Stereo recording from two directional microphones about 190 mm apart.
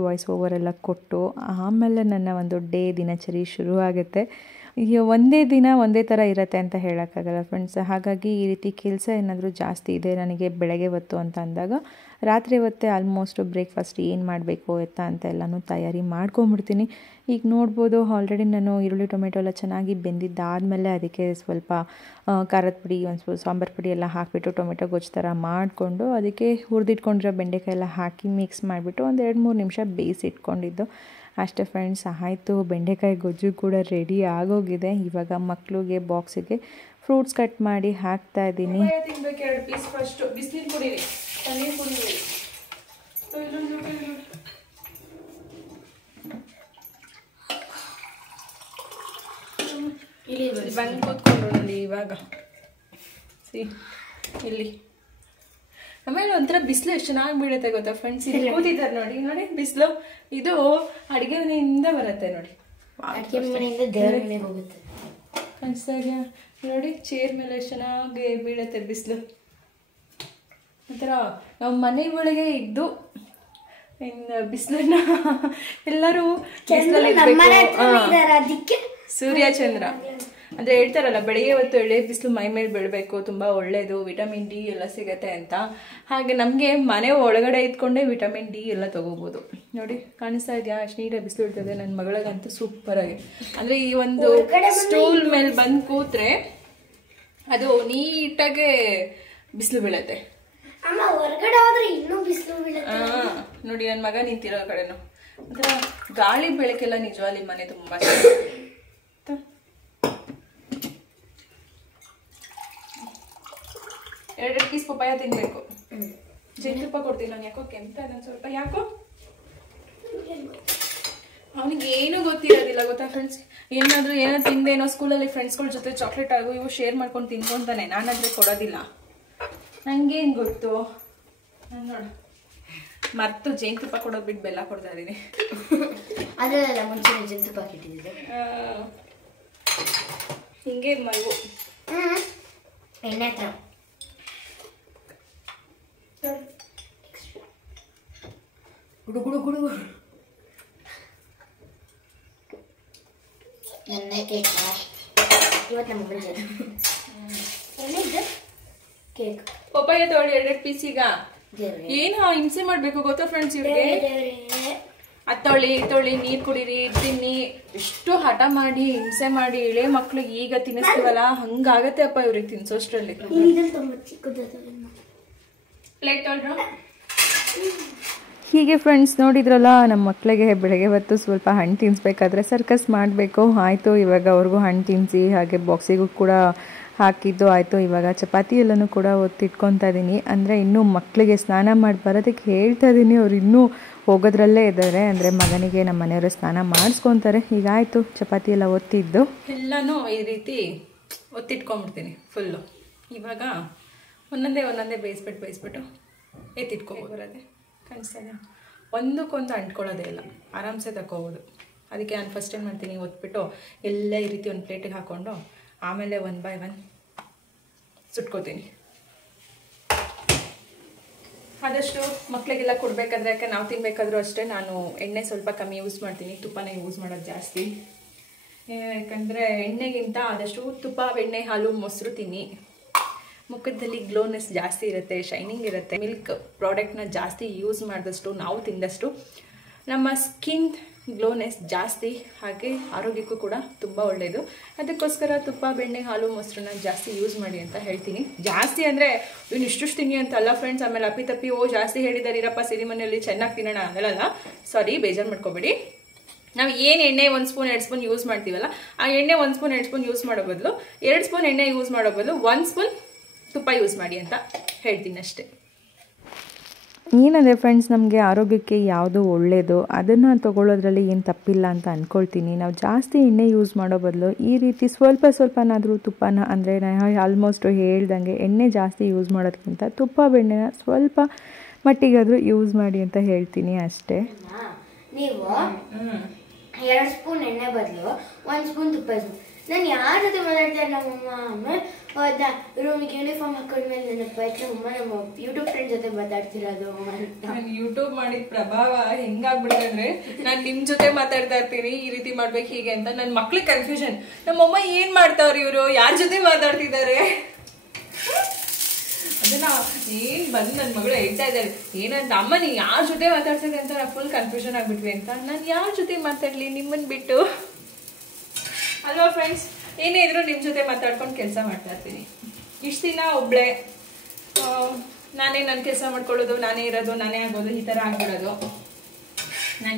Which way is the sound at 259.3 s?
Centre (ahead or behind).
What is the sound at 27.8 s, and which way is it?
Speech, 15° right (ahead or behind).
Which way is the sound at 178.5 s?
10° left (ahead or behind).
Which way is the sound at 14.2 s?
5° right (ahead or behind).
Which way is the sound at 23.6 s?
5° right (ahead or behind).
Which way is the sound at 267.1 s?
10° left (ahead or behind).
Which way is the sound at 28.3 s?
Centre (ahead or behind).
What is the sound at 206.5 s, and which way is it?
A woman's voice, centre (ahead or behind).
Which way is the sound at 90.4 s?
5° left (ahead or behind).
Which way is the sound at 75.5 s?
10° left (ahead or behind).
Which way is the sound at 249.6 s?
Centre (ahead or behind).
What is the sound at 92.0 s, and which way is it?
Speech, 20° right (ahead or behind).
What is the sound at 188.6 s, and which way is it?
A woman's voice, 10° left (ahead or behind).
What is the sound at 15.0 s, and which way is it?
Speech, 15° right (ahead or behind).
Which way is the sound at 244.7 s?
Centre (ahead or behind).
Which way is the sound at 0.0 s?
Centre (ahead or behind).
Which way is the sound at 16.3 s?
Centre (ahead or behind).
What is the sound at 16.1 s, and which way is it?
Speech, 15° right (ahead or behind).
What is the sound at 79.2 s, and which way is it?
A woman's voice, centre (ahead or behind).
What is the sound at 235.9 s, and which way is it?
Speech, centre (ahead or behind).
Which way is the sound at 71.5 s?
20° left (ahead or behind).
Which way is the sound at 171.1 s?
10° right (ahead or behind).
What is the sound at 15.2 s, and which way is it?
Speech, centre (ahead or behind).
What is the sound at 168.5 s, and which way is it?
A woman's voice, 20° right (ahead or behind).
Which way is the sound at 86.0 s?
5° left (ahead or behind).